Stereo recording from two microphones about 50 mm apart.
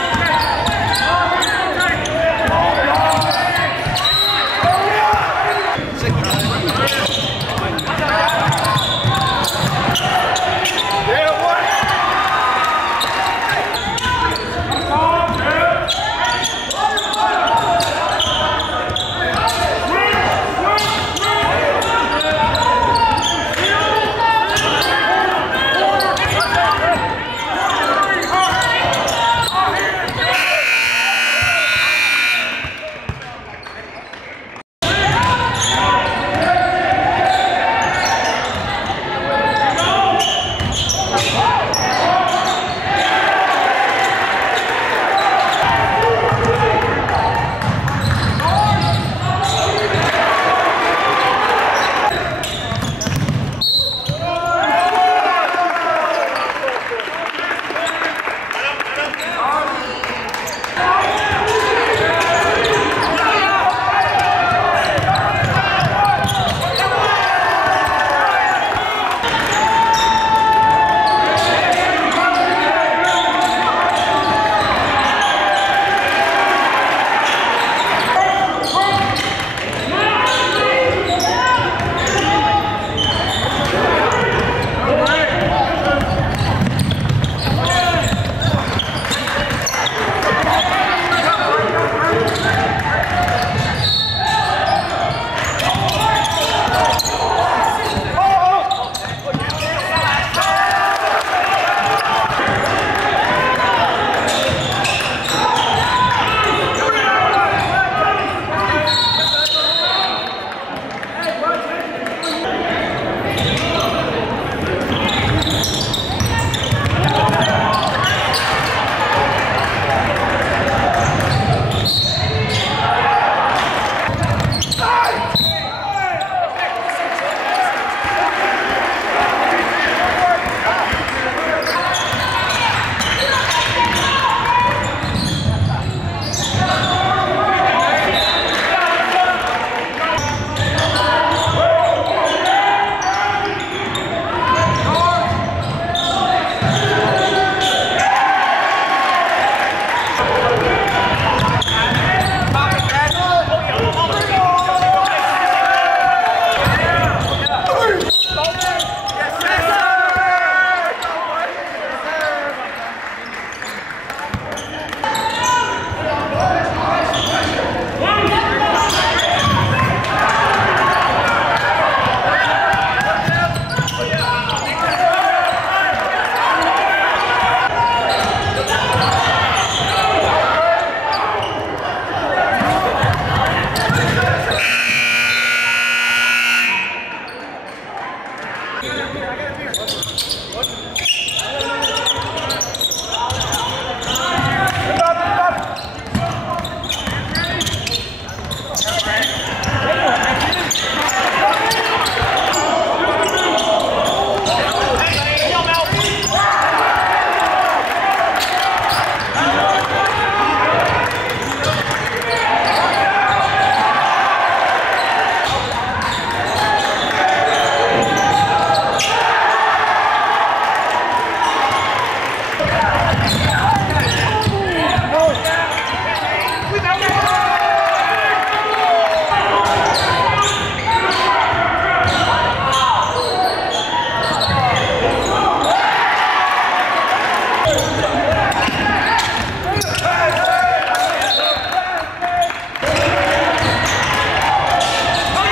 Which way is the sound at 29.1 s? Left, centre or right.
Centre.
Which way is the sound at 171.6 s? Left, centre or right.
Centre.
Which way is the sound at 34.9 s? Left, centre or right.
Centre.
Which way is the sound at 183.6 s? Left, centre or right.
Centre.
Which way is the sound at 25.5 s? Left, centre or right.
Left.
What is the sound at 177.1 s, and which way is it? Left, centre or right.
Basketball bounce, centre.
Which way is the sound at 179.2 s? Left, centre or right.
Centre.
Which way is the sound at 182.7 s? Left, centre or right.
Centre.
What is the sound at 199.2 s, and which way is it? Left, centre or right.
Basketball bounce, centre.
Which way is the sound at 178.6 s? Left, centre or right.
Centre.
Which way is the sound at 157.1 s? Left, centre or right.
Centre.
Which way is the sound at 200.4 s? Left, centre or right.
Centre.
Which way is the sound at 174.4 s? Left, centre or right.
Centre.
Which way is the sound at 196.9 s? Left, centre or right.
Centre.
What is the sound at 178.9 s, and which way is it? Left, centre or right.
Basketball bounce, centre.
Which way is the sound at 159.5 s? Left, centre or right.
Left.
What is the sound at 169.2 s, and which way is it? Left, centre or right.
Basketball bounce, centre.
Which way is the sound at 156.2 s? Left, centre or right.
Left.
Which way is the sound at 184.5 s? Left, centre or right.
Centre.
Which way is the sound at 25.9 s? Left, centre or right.
Centre.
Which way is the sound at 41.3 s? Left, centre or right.
Centre.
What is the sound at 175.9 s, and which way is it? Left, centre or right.
Basketball bounce, centre.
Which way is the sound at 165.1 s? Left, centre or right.
Centre.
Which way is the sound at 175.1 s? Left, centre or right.
Left.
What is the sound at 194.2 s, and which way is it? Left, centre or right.
Basketball bounce, centre.